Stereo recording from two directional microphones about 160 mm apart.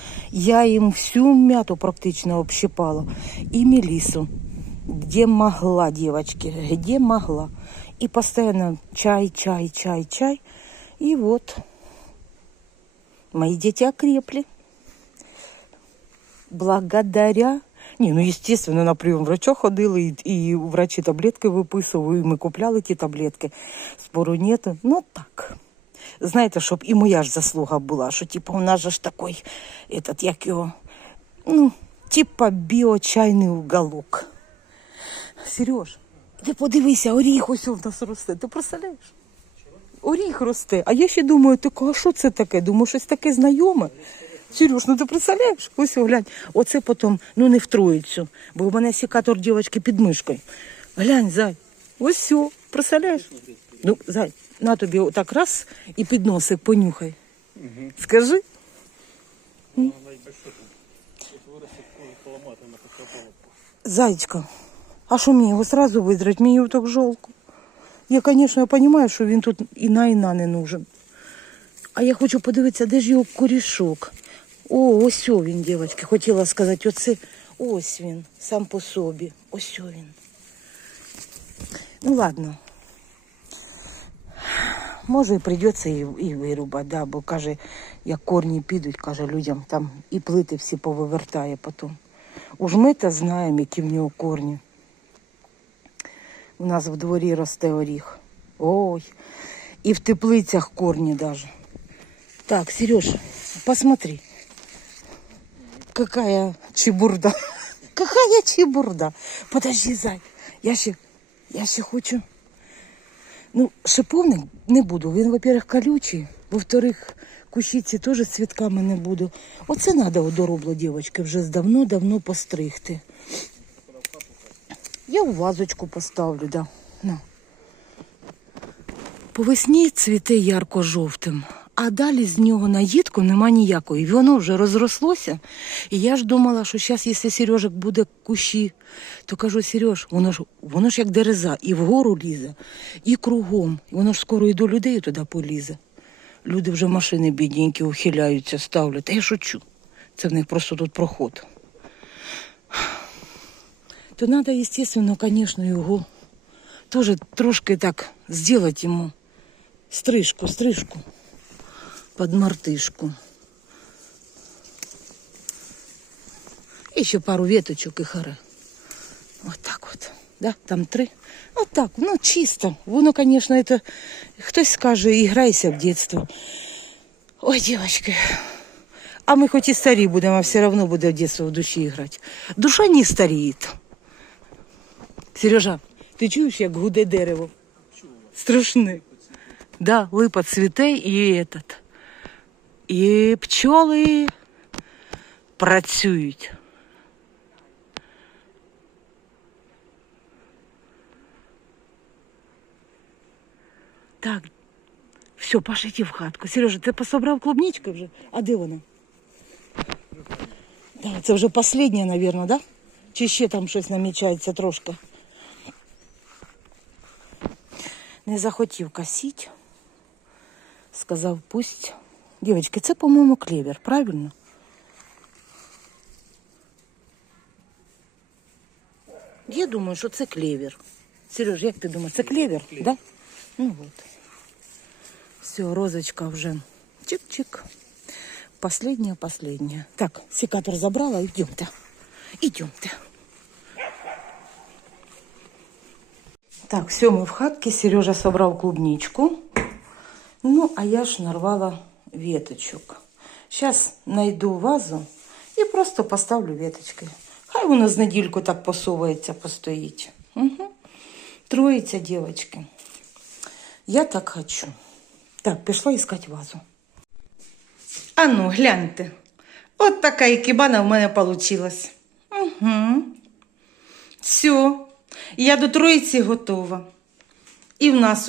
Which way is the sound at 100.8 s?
45° left (ahead or behind).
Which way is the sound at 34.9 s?
30° left (ahead or behind).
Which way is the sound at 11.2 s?
Centre (ahead or behind).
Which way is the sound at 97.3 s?
30° left (ahead or behind).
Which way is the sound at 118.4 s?
40° left (ahead or behind).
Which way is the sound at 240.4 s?
35° left (ahead or behind).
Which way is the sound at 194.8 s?
Centre (ahead or behind).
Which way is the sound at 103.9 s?
45° left (ahead or behind).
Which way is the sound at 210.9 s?
45° left (ahead or behind).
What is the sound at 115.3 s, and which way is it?
Speech, 15° left (ahead or behind).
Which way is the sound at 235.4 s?
15° left (ahead or behind).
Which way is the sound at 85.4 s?
40° left (ahead or behind).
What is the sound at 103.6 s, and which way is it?
Speech, 35° left (ahead or behind).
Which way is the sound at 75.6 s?
15° left (ahead or behind).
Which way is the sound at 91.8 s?
35° left (ahead or behind).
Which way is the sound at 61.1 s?
35° left (ahead or behind).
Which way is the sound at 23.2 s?
15° left (ahead or behind).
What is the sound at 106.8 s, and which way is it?
Speech, 30° left (ahead or behind).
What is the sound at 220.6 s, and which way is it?
Speech, 10° left (ahead or behind).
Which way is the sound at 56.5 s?
15° left (ahead or behind).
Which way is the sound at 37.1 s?
15° left (ahead or behind).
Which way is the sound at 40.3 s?
25° left (ahead or behind).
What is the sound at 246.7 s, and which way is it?
A woman's voice, 10° left (ahead or behind).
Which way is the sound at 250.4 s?
15° left (ahead or behind).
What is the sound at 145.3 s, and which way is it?
Speech, 20° left (ahead or behind).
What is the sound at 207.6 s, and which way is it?
Speech, 40° left (ahead or behind).